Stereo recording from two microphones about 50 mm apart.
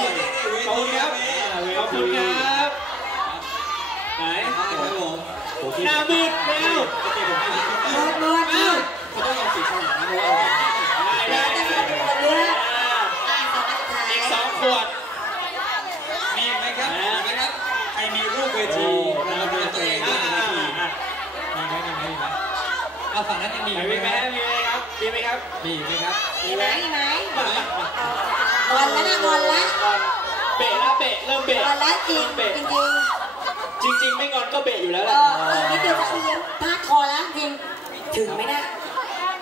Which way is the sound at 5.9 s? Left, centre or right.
Centre.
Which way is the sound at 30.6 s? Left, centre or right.
Left.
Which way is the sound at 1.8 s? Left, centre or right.
Centre.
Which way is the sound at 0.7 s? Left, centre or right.
Centre.